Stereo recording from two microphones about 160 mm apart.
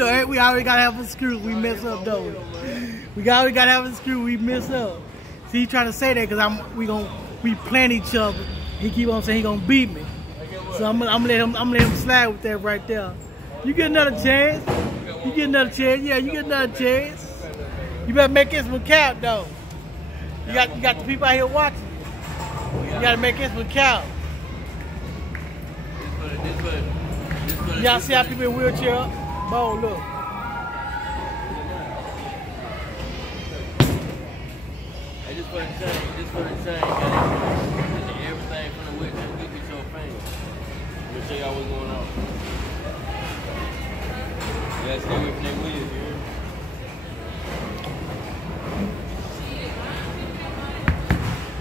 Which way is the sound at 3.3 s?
15° left (ahead or behind).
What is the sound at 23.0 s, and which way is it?
Speech, 5° right (ahead or behind).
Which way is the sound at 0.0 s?
10° left (ahead or behind).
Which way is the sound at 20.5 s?
Centre (ahead or behind).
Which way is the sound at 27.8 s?
10° right (ahead or behind).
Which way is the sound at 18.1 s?
5° left (ahead or behind).